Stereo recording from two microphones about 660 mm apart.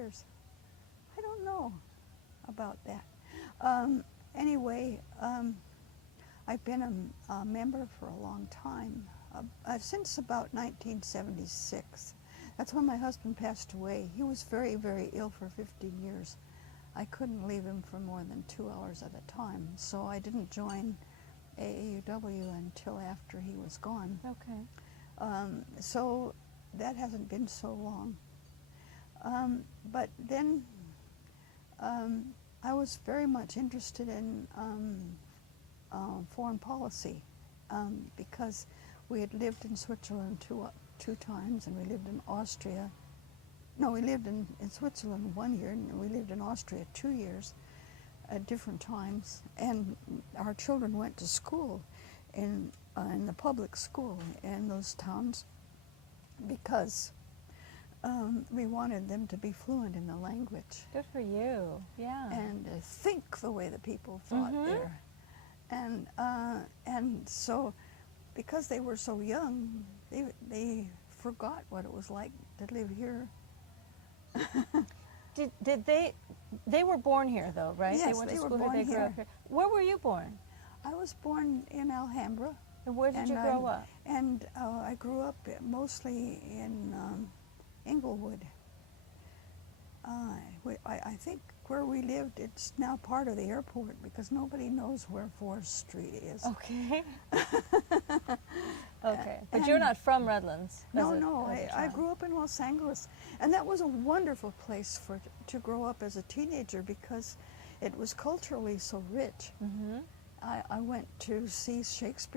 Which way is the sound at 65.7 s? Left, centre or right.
Left.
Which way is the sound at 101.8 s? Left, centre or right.
Left.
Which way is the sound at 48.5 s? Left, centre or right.
Left.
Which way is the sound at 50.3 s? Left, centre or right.
Left.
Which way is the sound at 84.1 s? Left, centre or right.
Left.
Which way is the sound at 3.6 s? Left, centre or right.
Left.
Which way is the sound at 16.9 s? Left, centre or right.
Left.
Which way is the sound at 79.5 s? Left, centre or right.
Right.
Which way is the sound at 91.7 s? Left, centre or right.
Left.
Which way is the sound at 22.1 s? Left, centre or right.
Left.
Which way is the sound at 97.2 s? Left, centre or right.
Left.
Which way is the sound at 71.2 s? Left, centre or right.
Left.